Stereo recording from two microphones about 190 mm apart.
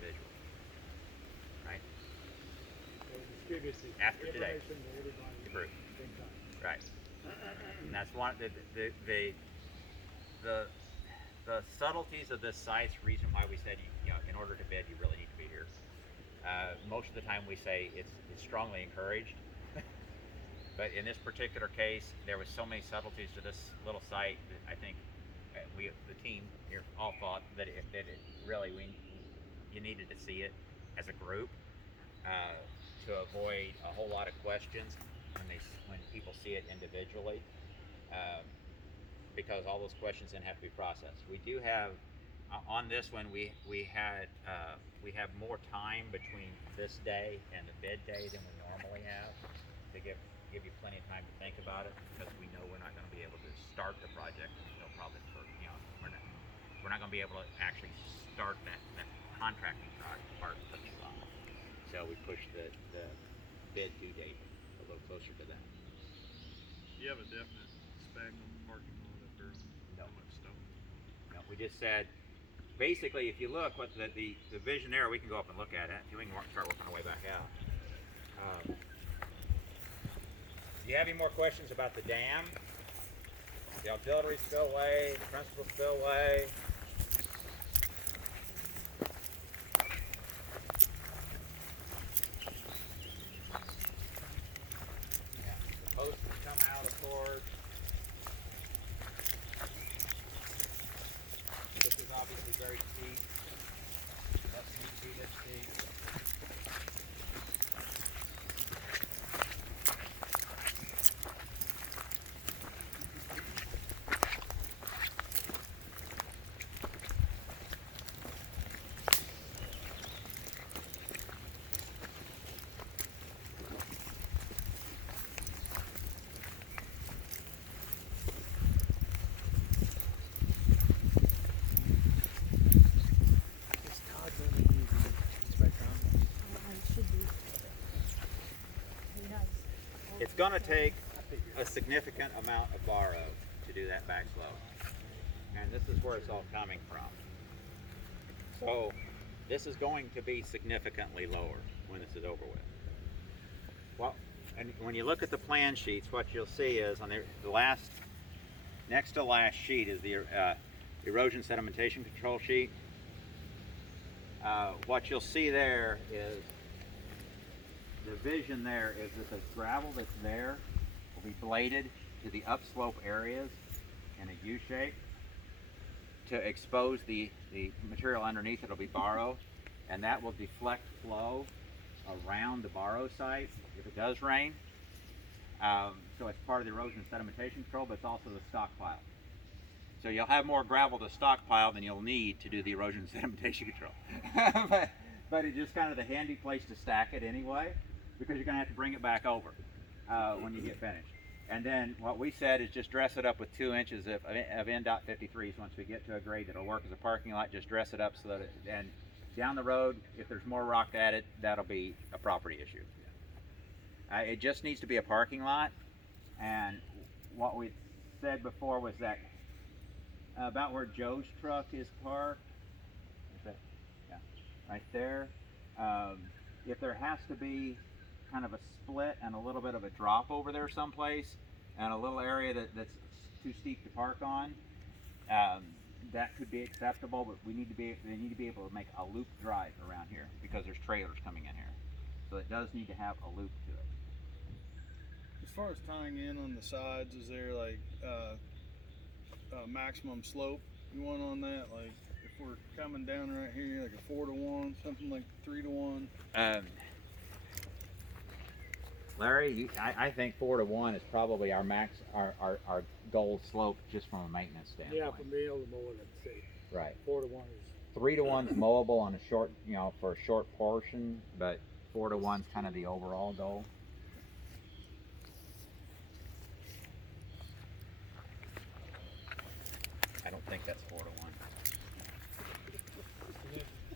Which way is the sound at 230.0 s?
25° right (ahead or behind).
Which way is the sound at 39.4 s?
40° left (ahead or behind).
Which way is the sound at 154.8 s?
30° right (ahead or behind).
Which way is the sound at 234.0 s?
25° right (ahead or behind).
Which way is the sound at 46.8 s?
35° left (ahead or behind).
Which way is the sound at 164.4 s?
25° right (ahead or behind).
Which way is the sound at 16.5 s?
5° left (ahead or behind).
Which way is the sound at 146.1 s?
50° right (ahead or behind).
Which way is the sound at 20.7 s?
5° left (ahead or behind).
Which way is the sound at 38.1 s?
40° left (ahead or behind).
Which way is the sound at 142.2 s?
70° right (ahead or behind).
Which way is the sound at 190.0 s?
55° right (ahead or behind).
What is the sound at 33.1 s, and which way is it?
Speech, 60° right (ahead or behind).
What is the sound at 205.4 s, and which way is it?
Speech, 15° right (ahead or behind).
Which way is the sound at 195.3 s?
30° right (ahead or behind).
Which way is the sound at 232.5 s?
Centre (ahead or behind).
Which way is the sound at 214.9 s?
20° right (ahead or behind).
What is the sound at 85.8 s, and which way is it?
Speech, 50° right (ahead or behind).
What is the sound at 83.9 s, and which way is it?
Speech, 55° right (ahead or behind).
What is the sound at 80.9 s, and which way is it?
Speech, 60° right (ahead or behind).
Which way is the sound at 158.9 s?
50° right (ahead or behind).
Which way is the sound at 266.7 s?
30° left (ahead or behind).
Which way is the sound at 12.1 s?
30° right (ahead or behind).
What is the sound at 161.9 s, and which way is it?
Speech, 55° right (ahead or behind).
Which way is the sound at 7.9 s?
5° right (ahead or behind).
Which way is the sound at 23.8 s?
Centre (ahead or behind).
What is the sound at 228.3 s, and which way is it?
A man's voice, 10° right (ahead or behind).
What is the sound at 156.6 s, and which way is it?
Speech, 30° right (ahead or behind).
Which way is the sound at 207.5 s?
30° right (ahead or behind).